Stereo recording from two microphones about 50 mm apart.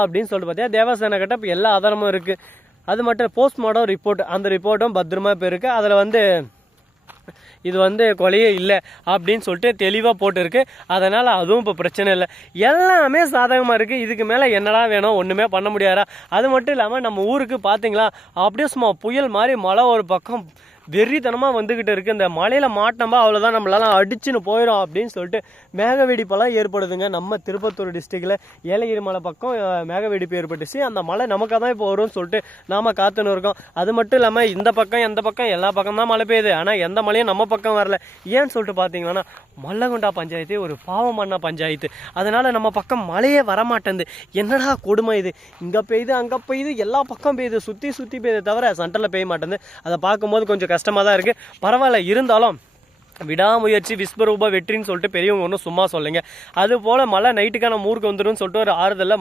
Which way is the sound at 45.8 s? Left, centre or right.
Left.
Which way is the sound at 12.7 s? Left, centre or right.
Left.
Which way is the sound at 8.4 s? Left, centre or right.
Centre.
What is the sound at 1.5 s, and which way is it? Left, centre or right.
Speech, left.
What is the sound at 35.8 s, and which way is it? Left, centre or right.
Speech, left.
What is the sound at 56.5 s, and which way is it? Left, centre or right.
Speech, left.